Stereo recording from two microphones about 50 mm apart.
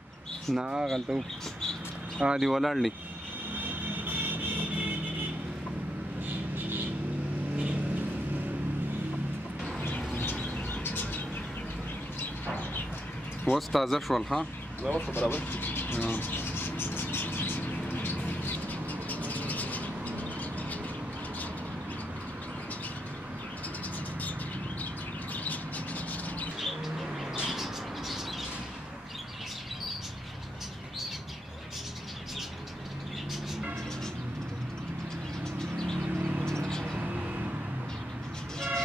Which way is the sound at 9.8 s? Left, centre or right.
Left.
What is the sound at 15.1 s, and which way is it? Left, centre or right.
Vehicle, left.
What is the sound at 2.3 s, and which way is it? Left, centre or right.
Speech, centre.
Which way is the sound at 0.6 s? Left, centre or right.
Centre.